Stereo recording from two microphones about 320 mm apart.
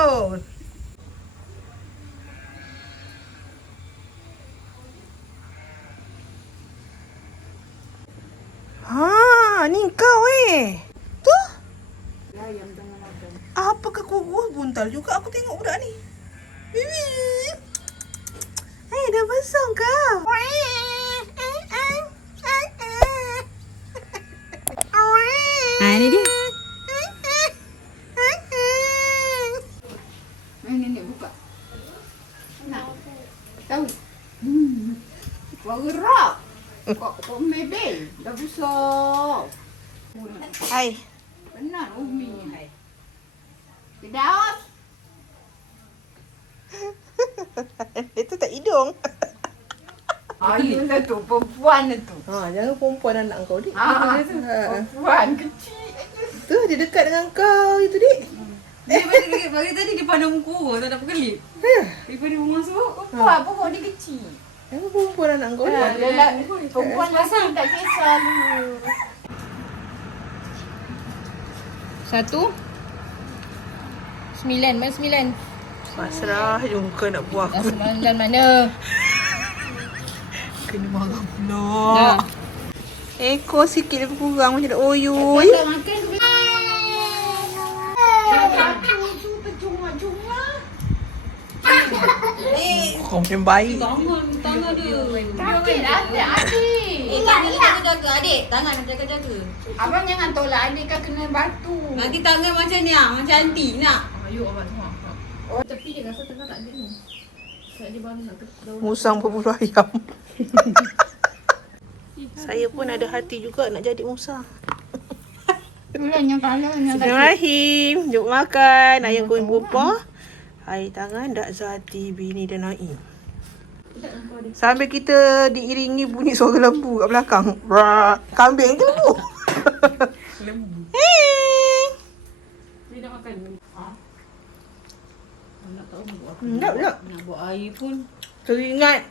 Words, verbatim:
Ha, ni kau eh. Tu? Ya, ayam tengah makan. Apakah kau oh, buntal juga aku tengok budak ni. Bibi. Eh, dah besar kau. Ha, ni dia. Mana nenek buka? Nak? Tahu? Hmm. Kau gerak. Kau kau mebel. Dah besar. Hai. Benar Umi hai. Kedaos. Itu tak hidung. Ayuh satu perempuan tu. Ha, jangan perempuan anak kau dik. Ha, perempuan kecil. Tu dia dekat dengan kau itu dik. Dia bagi, bagi tadi dia pandang muka tak ada pekelip. Daripada rumah masuk, perempuan pokok dia kecil. Jangan perempuan anak kau dik. Perempuan pasang tak kisah dulu. Satu. Sembilan, mana sembilan? Pasrah juga nak buah aku. Sembilan mana? Kena marah pula. Ekor sikit lebih kurang macam dah oyuy. Tak makan tu. Tu tercungak-cungak. Eh, kau macam baik. Tangan, tangan dia. Kaki ada adik. Eh, kaki jaga-jaga adik. Tangan jaga-jaga. Abang jangan tolak adik kan kena batu. Nanti tangan macam ni ah, macam anti nak. Ayuh abang semua. Oh, tapi dia rasa tengah tak ada ni. Tak ada baru nak daun. Musang berbulu ayam. Saya pun ada hati juga nak jadi musang. Bismillahirrahmanirrahim. Jom makan. Ayam goreng berupah. Air tangan Dak Zati bini dan Naim. Sambil kita diiringi bunyi suara lembu kat belakang. Bra, kambing ke lembu? Lembu. Hei. Dia nak makan. Ha? Nak tahu buat apa? Nak, nak. Nak buat air pun. Teringat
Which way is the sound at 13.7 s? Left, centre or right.
Centre.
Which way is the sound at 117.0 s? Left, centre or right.
Centre.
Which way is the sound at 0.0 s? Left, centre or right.
Centre.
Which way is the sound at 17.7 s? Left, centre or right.
Centre.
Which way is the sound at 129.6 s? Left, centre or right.
Centre.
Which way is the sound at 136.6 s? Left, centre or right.
Centre.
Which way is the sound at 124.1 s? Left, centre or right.
Centre.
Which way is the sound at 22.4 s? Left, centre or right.
Centre.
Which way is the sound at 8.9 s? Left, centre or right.
Centre.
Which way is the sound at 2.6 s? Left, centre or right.
Left.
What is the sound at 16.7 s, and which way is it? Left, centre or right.
Baby cry, centre.